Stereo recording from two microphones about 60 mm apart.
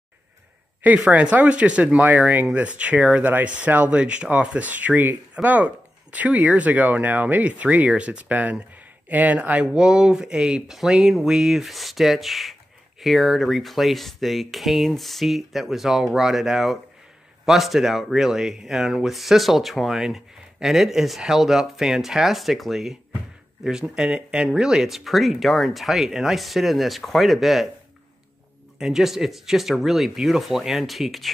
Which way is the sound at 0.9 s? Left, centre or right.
Centre.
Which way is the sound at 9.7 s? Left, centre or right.
Centre.